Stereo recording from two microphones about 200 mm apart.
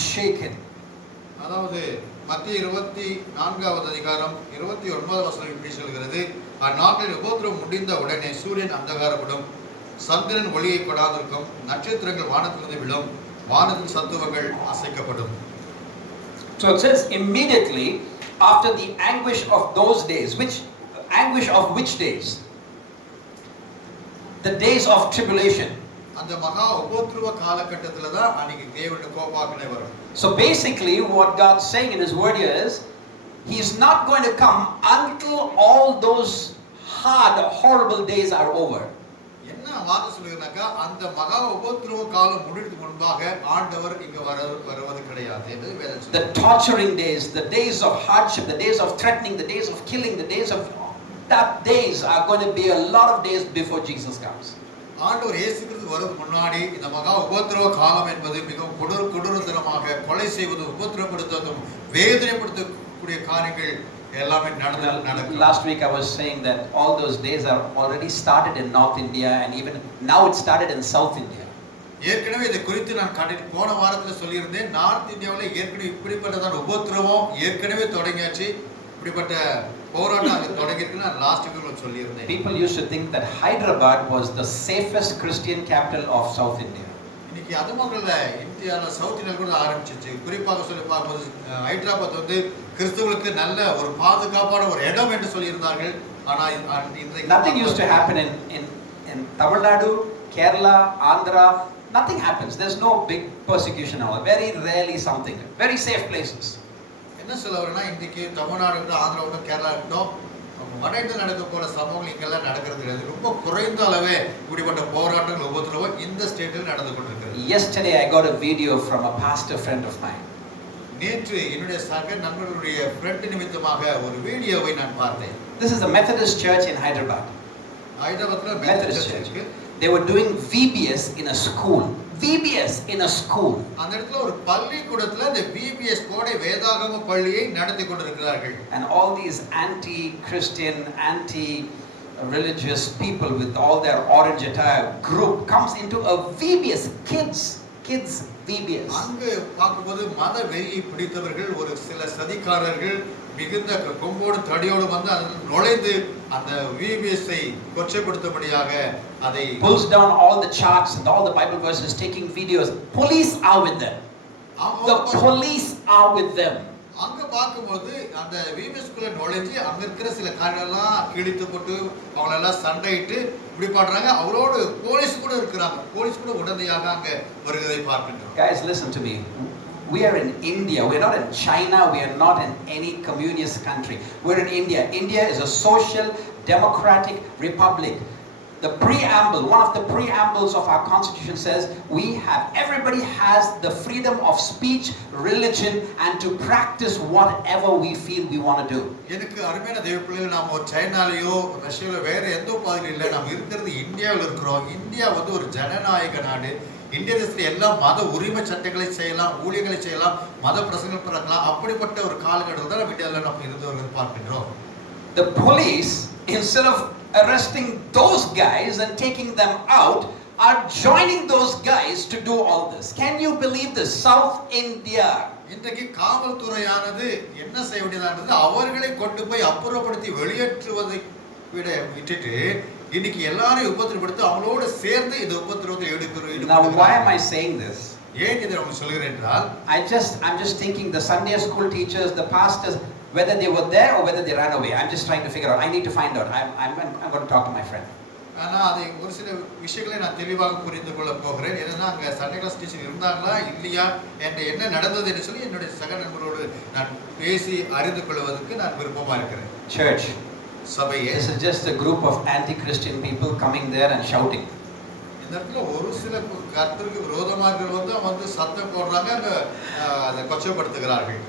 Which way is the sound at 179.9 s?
55° right (ahead or behind).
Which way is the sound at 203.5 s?
50° right (ahead or behind).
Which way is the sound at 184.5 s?
50° right (ahead or behind).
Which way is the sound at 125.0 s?
55° right (ahead or behind).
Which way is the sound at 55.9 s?
55° right (ahead or behind).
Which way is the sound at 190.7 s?
55° right (ahead or behind).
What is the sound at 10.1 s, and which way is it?
A man's voice, 50° right (ahead or behind).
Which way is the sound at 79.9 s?
55° right (ahead or behind).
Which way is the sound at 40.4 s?
50° right (ahead or behind).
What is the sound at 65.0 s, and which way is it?
A man's voice, 55° right (ahead or behind).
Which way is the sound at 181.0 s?
55° right (ahead or behind).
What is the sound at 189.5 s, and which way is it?
A man's voice, 50° right (ahead or behind).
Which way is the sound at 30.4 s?
55° right (ahead or behind).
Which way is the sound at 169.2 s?
50° right (ahead or behind).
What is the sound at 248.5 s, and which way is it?
A man's voice, 50° right (ahead or behind).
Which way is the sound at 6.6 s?
55° right (ahead or behind).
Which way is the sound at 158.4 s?
50° right (ahead or behind).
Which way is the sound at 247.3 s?
55° right (ahead or behind).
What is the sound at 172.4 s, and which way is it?
A man's voice, 50° right (ahead or behind).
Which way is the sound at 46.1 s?
50° right (ahead or behind).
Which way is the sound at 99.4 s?
50° right (ahead or behind).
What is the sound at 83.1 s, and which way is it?
A man's voice, 50° right (ahead or behind).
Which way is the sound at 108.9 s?
50° right (ahead or behind).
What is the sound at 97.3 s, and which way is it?
A man's voice, 50° right (ahead or behind).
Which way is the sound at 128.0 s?
55° right (ahead or behind).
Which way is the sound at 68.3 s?
55° right (ahead or behind).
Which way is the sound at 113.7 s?
50° right (ahead or behind).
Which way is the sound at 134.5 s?
50° right (ahead or behind).